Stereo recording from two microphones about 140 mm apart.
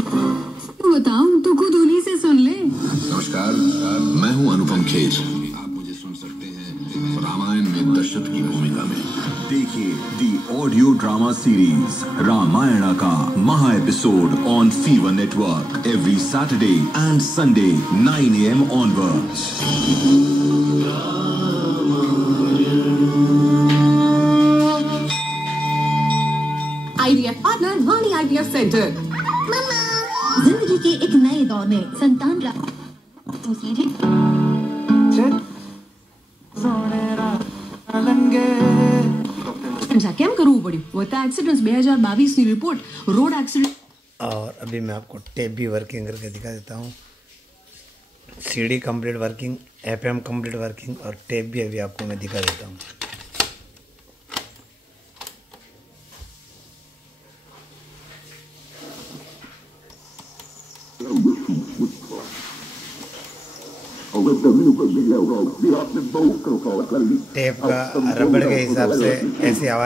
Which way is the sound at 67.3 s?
Centre (ahead or behind).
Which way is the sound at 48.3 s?
10° right (ahead or behind).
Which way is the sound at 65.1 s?
20° left (ahead or behind).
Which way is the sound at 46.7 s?
25° right (ahead or behind).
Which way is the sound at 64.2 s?
25° left (ahead or behind).